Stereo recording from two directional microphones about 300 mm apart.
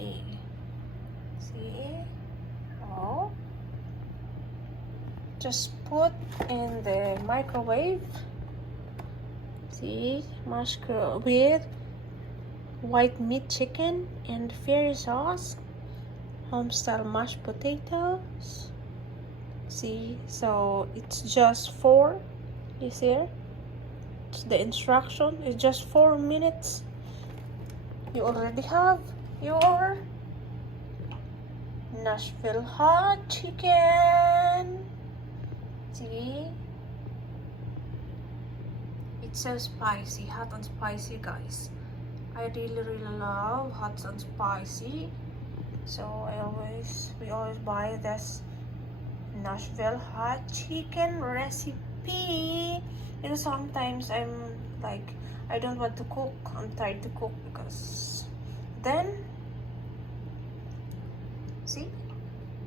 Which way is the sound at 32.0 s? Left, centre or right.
Centre.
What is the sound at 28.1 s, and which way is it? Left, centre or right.
A woman's voice, centre.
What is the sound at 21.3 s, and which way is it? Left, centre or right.
A woman's voice, centre.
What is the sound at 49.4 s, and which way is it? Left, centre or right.
A woman's voice, centre.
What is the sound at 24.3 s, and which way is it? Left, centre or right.
A woman's voice, right.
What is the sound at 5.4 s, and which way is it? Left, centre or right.
A woman's voice, centre.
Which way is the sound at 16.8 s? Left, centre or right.
Centre.